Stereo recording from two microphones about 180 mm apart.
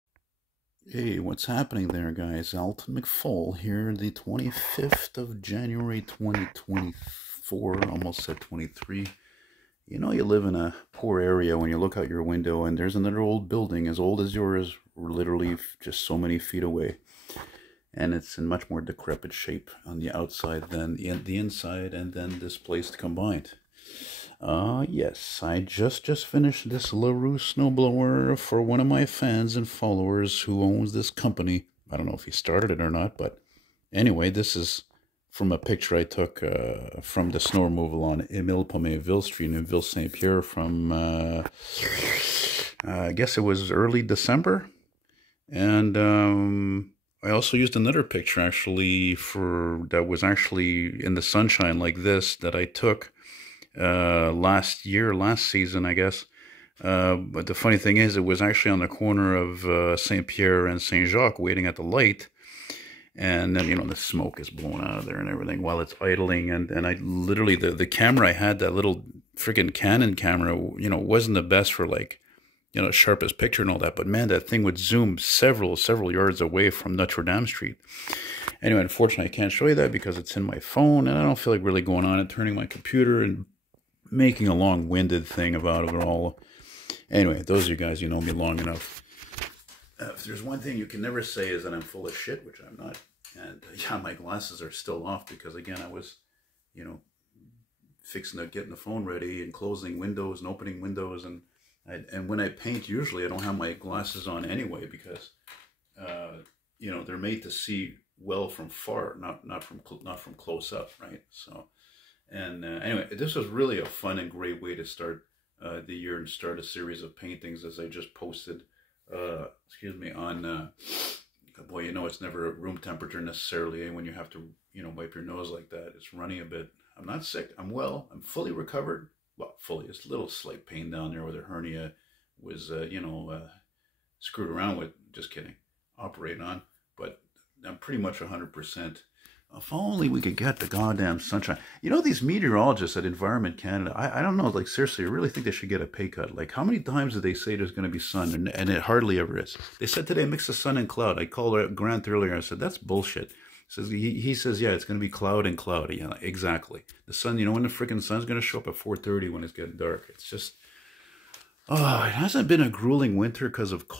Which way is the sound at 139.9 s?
40° right (ahead or behind).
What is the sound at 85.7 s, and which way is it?
Speech, 35° left (ahead or behind).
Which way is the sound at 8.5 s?
5° left (ahead or behind).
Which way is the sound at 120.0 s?
5° left (ahead or behind).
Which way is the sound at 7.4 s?
20° left (ahead or behind).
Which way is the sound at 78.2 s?
15° left (ahead or behind).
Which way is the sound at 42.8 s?
10° left (ahead or behind).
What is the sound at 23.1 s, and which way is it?
Speech, 35° left (ahead or behind).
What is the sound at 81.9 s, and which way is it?
Speech, 45° left (ahead or behind).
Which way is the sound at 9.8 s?
15° left (ahead or behind).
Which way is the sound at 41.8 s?
15° left (ahead or behind).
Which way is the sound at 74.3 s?
15° left (ahead or behind).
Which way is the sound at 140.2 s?
20° right (ahead or behind).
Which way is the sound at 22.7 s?
15° left (ahead or behind).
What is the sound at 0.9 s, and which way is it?
Speech, 20° left (ahead or behind).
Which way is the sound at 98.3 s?
20° left (ahead or behind).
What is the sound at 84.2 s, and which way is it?
Speech, 25° left (ahead or behind).